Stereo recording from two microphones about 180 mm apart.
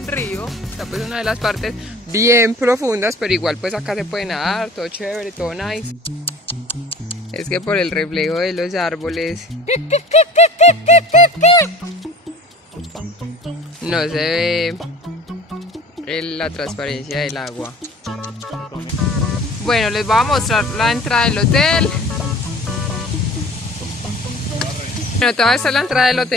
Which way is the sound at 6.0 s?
30° left (ahead or behind).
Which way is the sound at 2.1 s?
15° right (ahead or behind).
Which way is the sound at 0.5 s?
Centre (ahead or behind).